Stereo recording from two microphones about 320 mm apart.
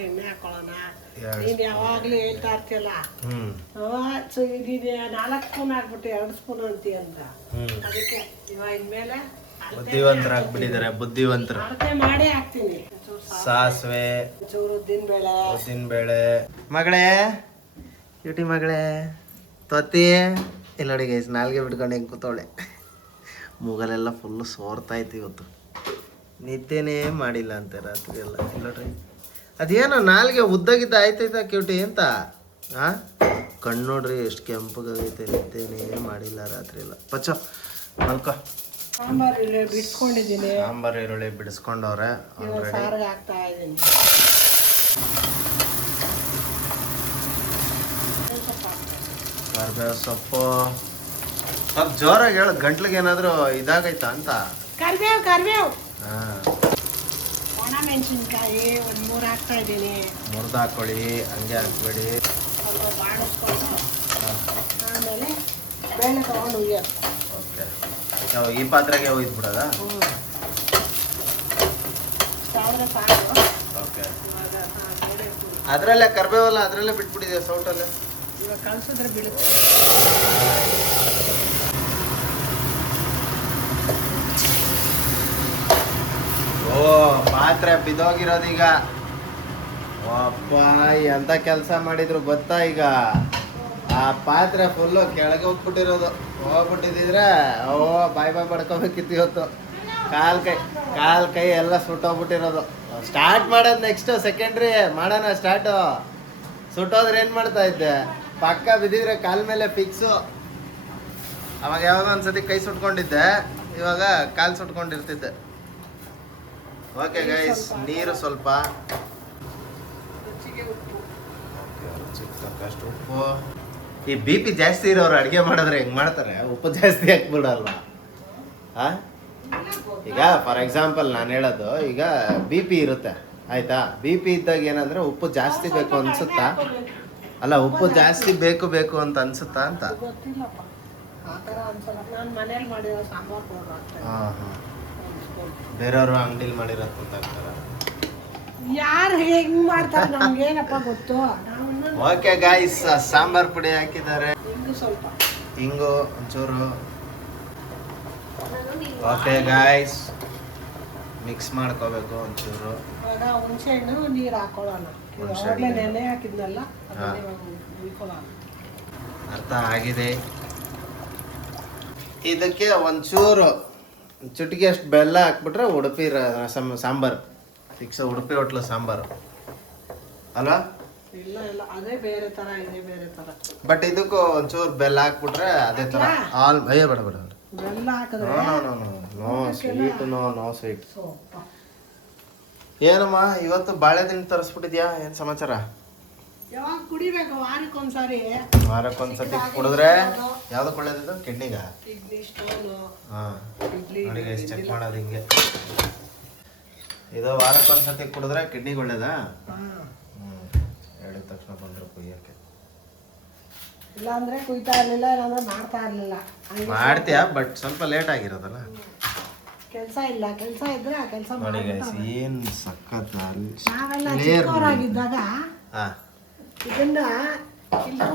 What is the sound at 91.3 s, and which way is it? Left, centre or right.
Speech, centre.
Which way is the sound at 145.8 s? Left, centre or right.
Centre.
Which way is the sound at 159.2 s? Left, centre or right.
Centre.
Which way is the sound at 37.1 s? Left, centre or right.
Centre.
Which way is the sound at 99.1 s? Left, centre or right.
Centre.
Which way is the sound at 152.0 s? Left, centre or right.
Centre.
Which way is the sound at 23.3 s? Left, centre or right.
Centre.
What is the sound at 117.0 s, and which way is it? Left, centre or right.
A man's voice, centre.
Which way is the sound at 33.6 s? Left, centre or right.
Centre.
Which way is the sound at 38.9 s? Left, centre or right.
Centre.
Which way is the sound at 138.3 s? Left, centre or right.
Centre.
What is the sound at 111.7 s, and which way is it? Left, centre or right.
Speech, centre.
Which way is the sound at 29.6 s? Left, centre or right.
Centre.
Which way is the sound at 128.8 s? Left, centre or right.
Centre.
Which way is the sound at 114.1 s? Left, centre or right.
Centre.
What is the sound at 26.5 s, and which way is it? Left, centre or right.
Speech, centre.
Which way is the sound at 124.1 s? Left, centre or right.
Centre.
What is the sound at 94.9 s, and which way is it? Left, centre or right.
Speech, left.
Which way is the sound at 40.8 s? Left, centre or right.
Centre.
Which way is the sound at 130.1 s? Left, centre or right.
Centre.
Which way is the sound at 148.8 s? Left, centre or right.
Centre.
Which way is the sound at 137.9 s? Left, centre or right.
Left.